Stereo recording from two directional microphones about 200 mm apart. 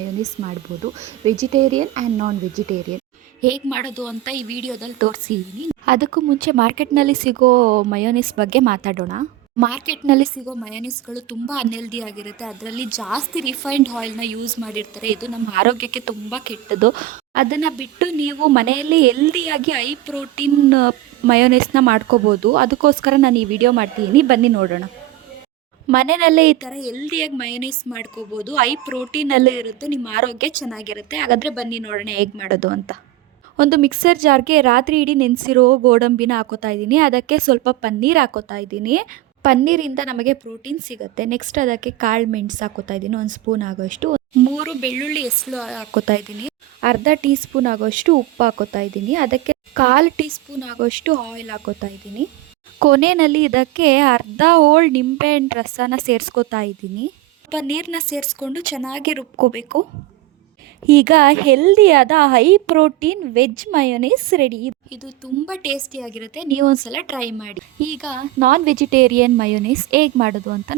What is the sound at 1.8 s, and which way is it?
Speech, 35° right (ahead or behind).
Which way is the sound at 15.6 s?
50° right (ahead or behind).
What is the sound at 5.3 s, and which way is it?
Speech, 40° right (ahead or behind).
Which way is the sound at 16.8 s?
45° right (ahead or behind).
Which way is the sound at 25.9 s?
45° right (ahead or behind).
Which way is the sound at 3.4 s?
45° right (ahead or behind).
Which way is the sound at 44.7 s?
Centre (ahead or behind).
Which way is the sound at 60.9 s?
50° right (ahead or behind).